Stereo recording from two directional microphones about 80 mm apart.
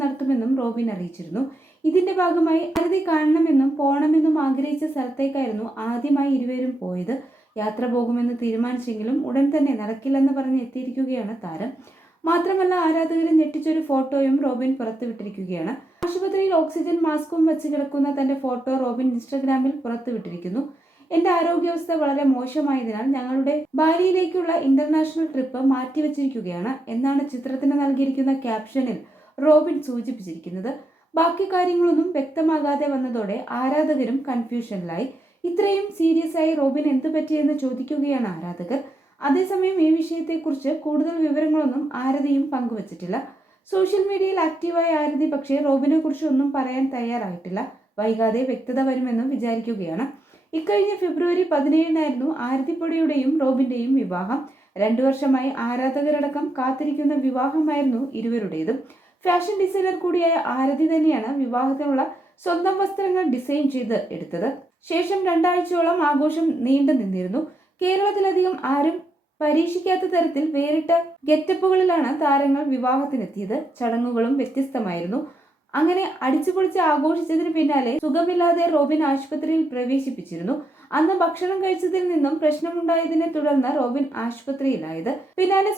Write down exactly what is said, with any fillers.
നടത്തുമെന്നും റോബിൻ അറിയിച്ചിരുന്നു. ഇതിന്റെ ഭാഗമായി ഭാരതി കാണണമെന്നും പോകണമെന്നും ആഗ്രഹിച്ച സ്ഥലത്തേക്കായിരുന്നു ആദ്യമായി ഇരുവരും പോയത്. യാത്ര പോകുമെന്ന് തീരുമാനിച്ചെങ്കിലും ഉടൻ തന്നെ നടക്കില്ലെന്ന് പറഞ്ഞ് എത്തിയിരിക്കുകയാണ് താരം. മാത്രമല്ല, ആരാധകരെ ഞെട്ടിച്ചൊരു ഫോട്ടോയും റോബിൻ പുറത്തുവിട്ടിരിക്കുകയാണ്. ആശുപത്രിയിൽ ഓക്സിജൻ മാസ്കും വെച്ച് കിടക്കുന്ന തന്റെ ഫോട്ടോ റോബിൻ ഇൻസ്റ്റഗ്രാമിൽ പുറത്തുവിട്ടിരിക്കുന്നു. എന്റെ ആരോഗ്യാവസ്ഥ വളരെ മോശമായതിനാൽ ഞങ്ങളുടെ ബാലിയിലേക്കുള്ള ഇന്റർനാഷണൽ ട്രിപ്പ് മാറ്റിവെച്ചിരിക്കുകയാണ് എന്നാണ് ചിത്രത്തിന് നൽകിയിരിക്കുന്ന ക്യാപ്ഷനിൽ റോബിൻ സൂചിപ്പിച്ചിരിക്കുന്നത്. ബാക്കി കാര്യങ്ങളൊന്നും വ്യക്തമാകാതെ വന്നതോടെ ആരാധകരും കൺഫ്യൂഷനിലായി. ഇത്രയും സീരിയസ് ആയി റോബിൻ എന്തു പറ്റിയെന്ന് ചോദിക്കുകയാണ് ആരാധകർ. അതേസമയം ഈ വിഷയത്തെക്കുറിച്ച് കൂടുതൽ വിവരങ്ങളൊന്നും ആരതിയും പങ്കുവച്ചിട്ടില്ല. സോഷ്യൽ മീഡിയയിൽ ആക്റ്റീവായ ആരതി പക്ഷേ റോബിനെ കുറിച്ച് ഒന്നും പറയാൻ തയ്യാറായിട്ടില്ല. വൈകാതെ വ്യക്തത വരുമെന്നും വിചാരിക്കുകയാണ്. ഇക്കഴിഞ്ഞ ഫെബ്രുവരി പതിനേഴിനായിരുന്നു ആരതിപ്പൊടിയുടെയും റോബിന്റെയും വിവാഹം. രണ്ടു വർഷമായി ആരാധകരടക്കം കാത്തിരിക്കുന്ന വിവാഹമായിരുന്നു ഇരുവരുടേതും. ഫാഷൻ ഡിസൈനർ കൂടിയായ ആരതി തന്നെയാണ് വിവാഹത്തിനുള്ള സ്വന്തം വസ്ത്രങ്ങൾ ഡിസൈൻ ചെയ്ത് എടുത്തത്. ശേഷം രണ്ടാഴ്ചയോളം ആഘോഷം നീണ്ടു നിന്നിരുന്നു. കേരളത്തിലധികം ആരും പരീക്ഷിക്കാത്ത തരത്തിൽ വേറിട്ട ഗെറ്റപ്പുകളിലാണ് താരങ്ങൾ വിവാഹത്തിനെത്തിയത്. ചടങ്ങുകളും വ്യത്യസ്തമായിരുന്നു. അങ്ങനെ അടിച്ചുപൊളിച്ച് ആഘോഷിച്ചതിന് പിന്നാലെ സുഖമില്ലാതെ റോബിൻ ആശുപത്രിയിൽ പ്രവേശിപ്പിച്ചിരുന്നു. അന്ന് ഭക്ഷണം കഴിച്ചതിൽ നിന്നും പ്രശ്നമുണ്ടായതിനെ തുടർന്ന് റോബിൻ ആശുപത്രിയിലായത്. പിന്നാലെ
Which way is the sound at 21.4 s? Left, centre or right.
Left.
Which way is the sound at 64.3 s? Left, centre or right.
Left.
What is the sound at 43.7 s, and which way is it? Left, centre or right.
A woman's voice, left.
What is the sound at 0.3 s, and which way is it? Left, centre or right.
A woman's voice, left.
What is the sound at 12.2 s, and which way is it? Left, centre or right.
A woman's voice, left.